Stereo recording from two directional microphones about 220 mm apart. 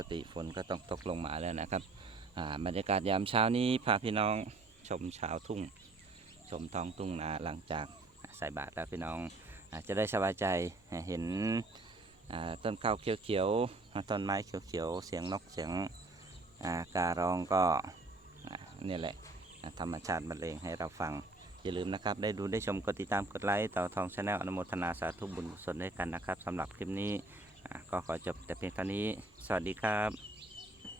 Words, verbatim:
ปกติฝนก็ต้องตกลงมาแล้วนะครับบรรยากาศยามเช้านี้พาพี่น้องชมชาวทุ่งชมท้องทุ่งนาหลังจากใส่บาตรแล้วพี่น้องจะได้สบายใจเห็นต้นข้าวเขียวๆต้นไม้เขียวๆเสียงนกเสียงการ้องก็นี่แหละธรรมชาติบรรเลงให้เราฟังอย่าลืมนะครับได้ดูได้ชมกดติดตามกดไลค์เต่าทองชาแนลอนุโมทนาสาธุบุญกุศลด้วยกันนะครับสำหรับคลิปนี้ก็ขอจบแต่เพียงเท่านี้สวัสดีครับ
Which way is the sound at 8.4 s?
10° right (ahead or behind).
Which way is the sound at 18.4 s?
25° right (ahead or behind).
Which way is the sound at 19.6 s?
20° right (ahead or behind).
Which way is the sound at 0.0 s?
20° right (ahead or behind).